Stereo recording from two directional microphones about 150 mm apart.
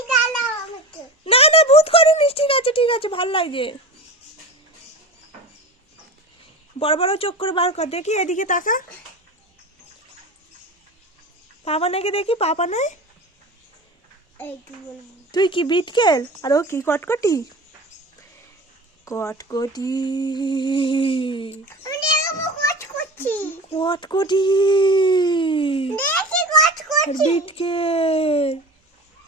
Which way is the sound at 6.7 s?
40° left (ahead or behind).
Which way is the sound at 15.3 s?
30° left (ahead or behind).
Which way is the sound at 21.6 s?
20° left (ahead or behind).